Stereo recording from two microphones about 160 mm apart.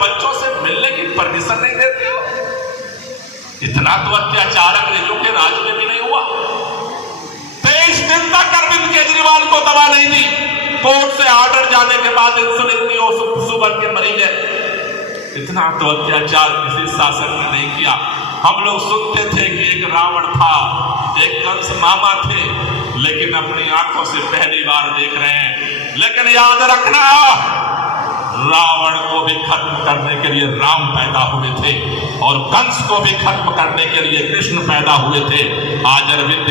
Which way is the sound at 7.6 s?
35° right (ahead or behind).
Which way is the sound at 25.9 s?
35° right (ahead or behind).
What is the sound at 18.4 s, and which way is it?
A man's voice, 35° right (ahead or behind).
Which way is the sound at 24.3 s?
40° right (ahead or behind).